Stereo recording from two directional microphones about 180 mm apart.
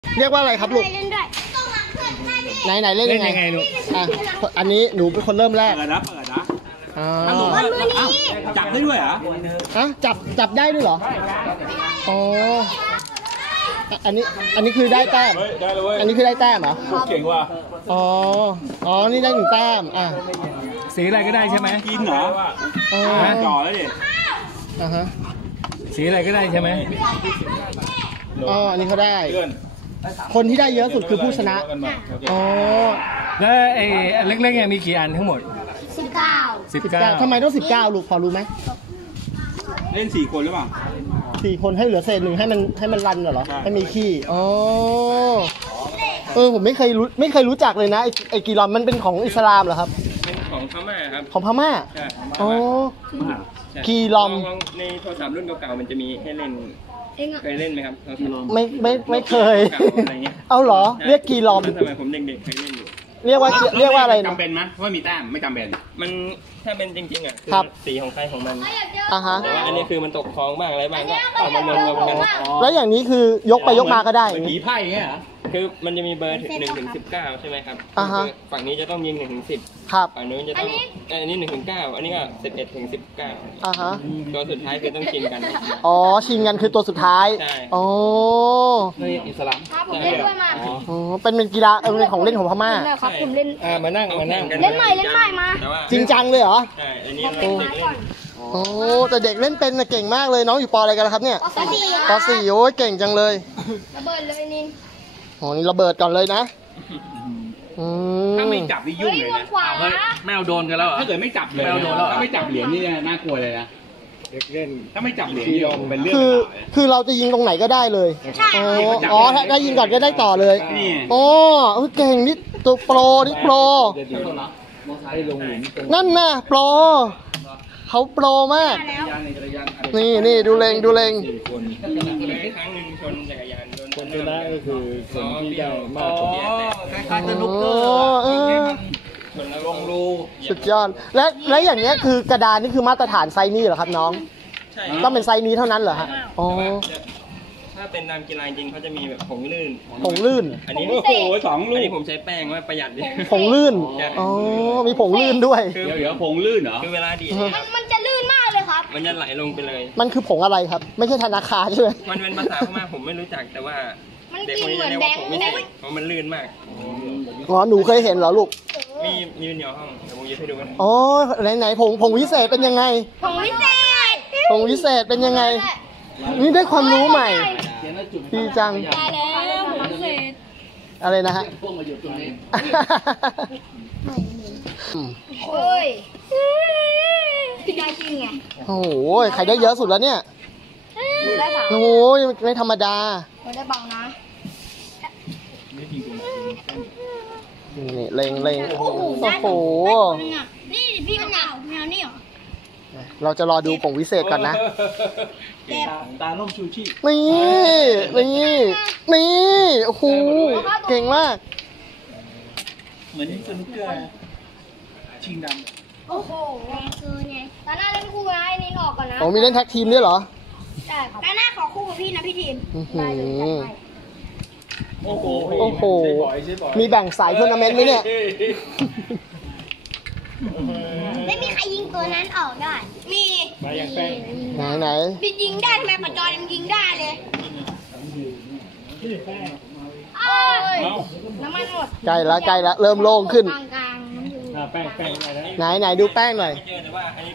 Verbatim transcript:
เรียกว่าอะไรครับลูกไหนไหนเล่นยังไงอ่ะอันนี้หนูเป็นคนเริ่มแรกเปิดนะเปิดนะอ้าวจับได้ด้วยเหรอฮะจับจับได้ด้วยเหรออ๋ออันนี้อันนี้คือได้แต้มอันนี้คือได้แต้มเหรอเก่งว่ะอ๋ออ๋อนี่ได้หนึ่งแต้มอ่ะสีอะไรก็ได้ใช่ไหมกินเหรอจ่อแล้วดิอ่าฮะสีอะไรก็ได้ใช่ไหมอ๋ออันนี้เขาได้คนที่ได้เยอะสุดคือผู้ชนะอ๋อแล้วไอ้เล็กๆเนี่ยมีกี่อันทั้งหมดสิบเก้าสิบเก้าทำไมต้องสิบเก้าลูกพอรู้ไหมเล่นสี่คนหรือเปล่าสี่คนให้เหลือเศษหนึ่งให้มันให้มันรันเหรอให้มีขี้อ๋อเออผมไม่เคยรู้ไม่เคยรู้จักเลยนะไอ้ไอ้กีรอนมันเป็นของอิสลามเหรอครับเป็นของพม่าครับของพม่าอ๋อกีรอนในโทรศัพท์รุ่นเก่าๆมันจะมีให้เล่นเคยเล่นไหมครับไม่ไม่ไม่เคยเอาเหรอเรียกกีรอนทำไมผมเด็กๆเคยเล่นอยู่เรียกว่าเรียกว่าอะไรนะจำเป็นไหมว่ามีแต้มไม่จำเป็นมันถ้าเป็นจริงๆอ่ะคือสีของใครของมันอ่าฮะแต่ว่าอันนี้คือมันตกคลองบ้างอะไรบ้างก็เอามารวมกันแล้วอย่างนี้คือยกไปยกมาก็ได้ผีไพ่เงี้ยคือมันจะมีเบอร์ถึงหนึ่งถึงสิบเก้าใช่ไหมครับอ่าฮะฝั่งนี้จะต้องยิงหนึ่งถึงสิบครับฝั่งนู้นจะต้องอันนี้หนึ่งถึงเก้าอันนี้ก็สิบเอ็ดถึงสิบเก้าอ่าฮะตัวสุดท้ายคือต้องชิงกันอ๋อชิงกันคือตัวสุดท้ายใช่อ๋อในอิสลามผมเล่นด้วยมาอ๋อเป็นเป็นกีฬาเออเป็นของเล่นของพม่าครับผมเล่นอ่ามานั่งมานั่งเล่นใหม่เล่นใหม่มาจริงจังเลยเหรอใช่อันนี้เด็กเล่นโอ้แต่เด็กเล่นเป็นเก่งมากเลยน้องอยู่ป.อะไรกันครับเนี่ยป.สี่ป.สี่โอ้ยเก่งจังเลยระเบิดเลยนินโอ้นี่ระเบิดก่อนเลยนะถ้าไม่จับนี่ยุ่งเลยนะไม่เอาโดนกันแล้วถ้าเกิดไม่จับเลยไม่เอาโดนแล้วถ้าไม่จับเหรียญนี่น่ากลัวเลยนะเด็กเล่นถ้าไม่จับเหรียญนี่เป็นเรื่องคือคือเราจะยิงตรงไหนก็ได้เลยอ๋อถ้ายิงก่อนก็ได้ต่อเลยอ๋อเก่งนี่ตัวโปรนี่โปรนั่นน่ะโปรเขาโปรมากนี่นี่ดูเลงดูเลงครั้งหนึ่งชนจักรยานคนชนะก็คือคนที่ได้มากกว่าคล้ายๆสนุกเกอร์ลงรูสุดยอดและและอย่างเนี้ยคือกระดานนี่คือมาตรฐานไซส์นี้เหรอครับน้องต้องเป็นไซส์นี้เท่านั้นเหรอฮะอ๋อถ้าเป็นตามกีฬาจริงเขาจะมีแบบผงลื่นผงลื่นอันนี้โอ้โหสองลูกอันนี้ผมใช้แป้งว่าประหยัดดิผงลื่นอ๋อมีผงลื่นด้วยเดี๋ยวเดี๋ยวผงลื่นเหรอคือเวลาดีมันจะลื่นมากเลยครับมันจะไหลลงไปเลยมันคือผงอะไรครับไม่ใช่ธนาคารใช่ไหมมันเป็นภาษาพม่าผมไม่รู้จักแต่ว่าเด็กคนนี้เรียกว่าผงไม่ใช่เพราะมันลื่นมากอ๋อหนูเคยเห็นเหรอลูกมีมีอยู่ในห้องเดี๋ยวผมจะให้ดูกันอ๋อไหนไหนผงผงวิเศษเป็นยังไงผงวิเศษผงวิเศษเป็นยังไงนี่ได้ความรู้ใหม่ดีจังอะไรนะฮะโอ้ยได้จริงไงโอ้โหใครได้เยอะสุดแล้วเนี่ยโอ้ยไม่ธรรมดาได้เบานะนี่เล็งเล็งโอ้โหนี่พี่กระเป๋าแมวนี่หรอเราจะรอดูผงวิเศษก่อนนะตาล่มชูชีนี่นี่นี่โอ้โหเก่งมากเหมือนสนุกเกอร์ชิงดำโอ้โหคือไงตาหน้าเล่นคู่นะไอ้นี่ออกก่อนนะโอ้มีเล่นแท็กทีมด้วยเหรอใช่ครับตาหน้าขอคู่กับพี่นะพี่ทีมโอ้โหโอ้โหมีแบ่งสายทัวร์นาเมนต์ไหมเนี่ยไม่มีใครยิงตัวนั้นออกได้มีมาอย่างแป้งไหนไหนบินยิงได้ทำไมปัจจอยยังยิงได้เลยน้ำมันหมดใกล้ละใกล้ละเริ่มโล่งขึ้นไหนไหนดูแป้งหน่อย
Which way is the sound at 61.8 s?
40° left (ahead or behind).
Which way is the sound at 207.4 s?
10° left (ahead or behind).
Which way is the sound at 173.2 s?
Centre (ahead or behind).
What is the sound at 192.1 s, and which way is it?
Speech, 10° left (ahead or behind).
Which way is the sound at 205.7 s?
15° left (ahead or behind).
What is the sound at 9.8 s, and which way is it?
Speech, 50° right (ahead or behind).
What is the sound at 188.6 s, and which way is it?
Speech, 5° left (ahead or behind).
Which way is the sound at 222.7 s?
30° left (ahead or behind).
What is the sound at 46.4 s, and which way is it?
Speech, 30° right (ahead or behind).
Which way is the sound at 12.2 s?
50° right (ahead or behind).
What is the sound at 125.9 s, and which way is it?
Speech, 5° left (ahead or behind).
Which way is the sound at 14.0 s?
55° right (ahead or behind).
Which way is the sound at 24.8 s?
50° right (ahead or behind).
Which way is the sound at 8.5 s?
20° right (ahead or behind).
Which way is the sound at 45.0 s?
35° right (ahead or behind).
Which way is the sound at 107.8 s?
5° left (ahead or behind).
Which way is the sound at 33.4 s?
60° left (ahead or behind).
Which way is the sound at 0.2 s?
15° right (ahead or behind).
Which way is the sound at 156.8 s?
15° left (ahead or behind).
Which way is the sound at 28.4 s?
55° right (ahead or behind).